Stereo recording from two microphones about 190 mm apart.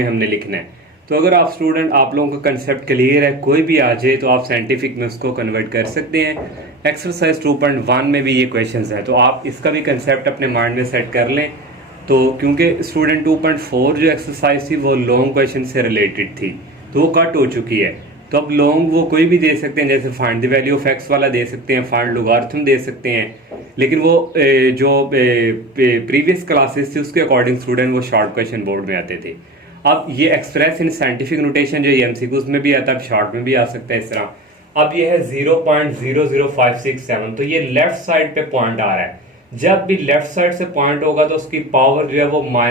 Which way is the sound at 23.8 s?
55° right (ahead or behind).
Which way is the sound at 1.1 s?
55° right (ahead or behind).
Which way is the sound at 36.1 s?
40° right (ahead or behind).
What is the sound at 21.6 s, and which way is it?
Speech, 55° right (ahead or behind).